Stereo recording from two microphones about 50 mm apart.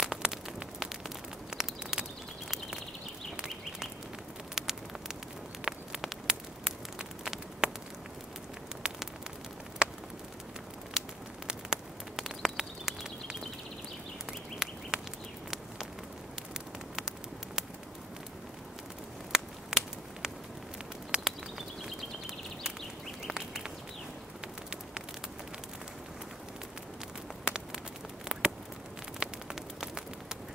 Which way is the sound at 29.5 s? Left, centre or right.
Centre.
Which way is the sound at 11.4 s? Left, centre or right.
Centre.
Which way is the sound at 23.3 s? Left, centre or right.
Centre.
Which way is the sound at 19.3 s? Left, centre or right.
Centre.